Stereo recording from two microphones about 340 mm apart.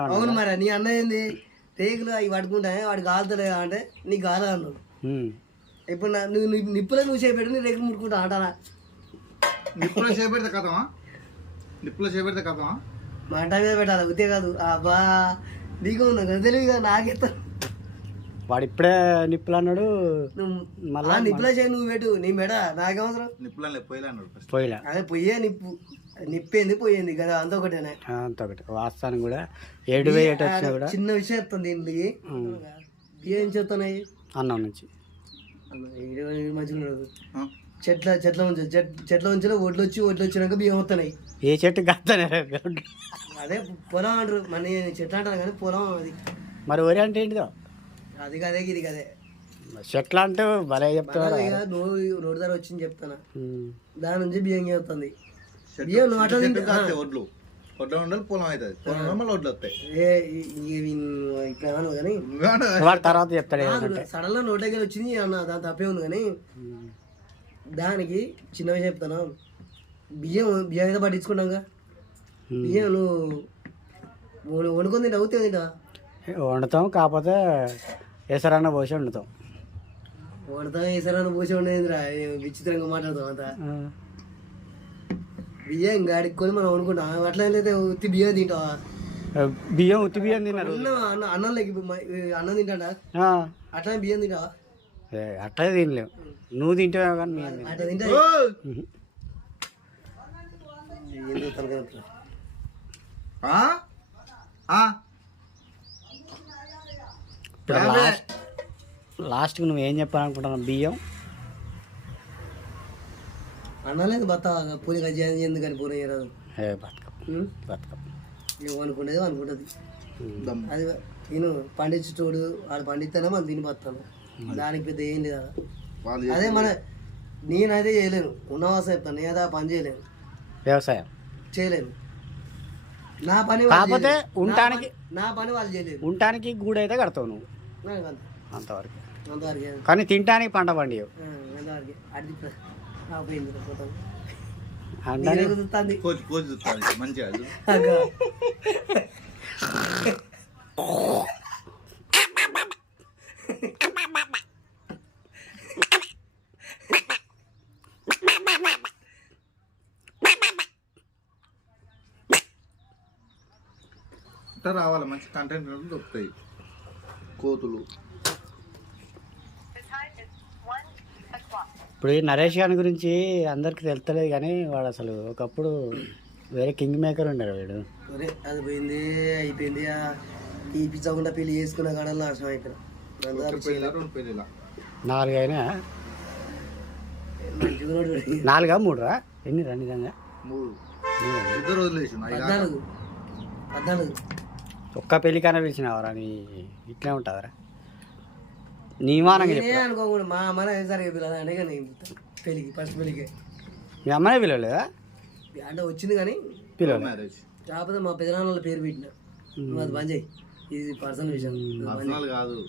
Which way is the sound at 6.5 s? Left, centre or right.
Right.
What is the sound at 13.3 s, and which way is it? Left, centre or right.
Speech, right.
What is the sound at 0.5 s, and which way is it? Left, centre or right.
Speech, right.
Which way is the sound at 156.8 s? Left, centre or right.
Centre.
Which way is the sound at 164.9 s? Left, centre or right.
Centre.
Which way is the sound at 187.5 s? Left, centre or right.
Centre.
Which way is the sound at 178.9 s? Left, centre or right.
Centre.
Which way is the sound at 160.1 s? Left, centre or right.
Centre.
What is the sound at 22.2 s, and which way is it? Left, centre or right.
Speech, right.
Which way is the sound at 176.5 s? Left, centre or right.
Centre.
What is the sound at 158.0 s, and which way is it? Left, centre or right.
Gargling, centre.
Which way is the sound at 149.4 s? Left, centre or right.
Centre.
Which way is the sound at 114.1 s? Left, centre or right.
Right.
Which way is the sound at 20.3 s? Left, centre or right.
Right.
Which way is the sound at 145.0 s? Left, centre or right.
Centre.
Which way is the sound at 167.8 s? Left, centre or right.
Centre.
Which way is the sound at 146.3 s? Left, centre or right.
Centre.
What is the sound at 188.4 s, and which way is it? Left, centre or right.
Speech, centre.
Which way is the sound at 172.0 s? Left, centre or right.
Centre.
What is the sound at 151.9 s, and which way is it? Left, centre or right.
Duck, centre.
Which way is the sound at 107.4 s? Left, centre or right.
Centre.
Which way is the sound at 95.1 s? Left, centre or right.
Centre.